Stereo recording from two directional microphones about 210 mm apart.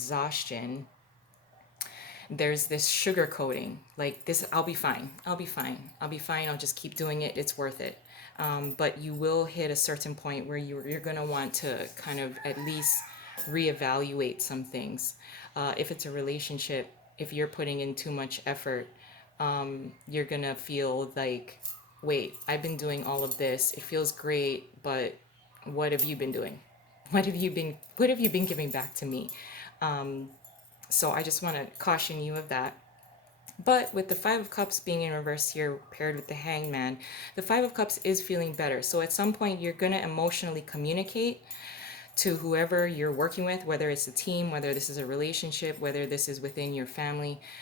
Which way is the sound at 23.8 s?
45° left (ahead or behind).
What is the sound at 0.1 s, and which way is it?
Speech, 45° left (ahead or behind).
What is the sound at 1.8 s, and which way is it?
Speech, 50° left (ahead or behind).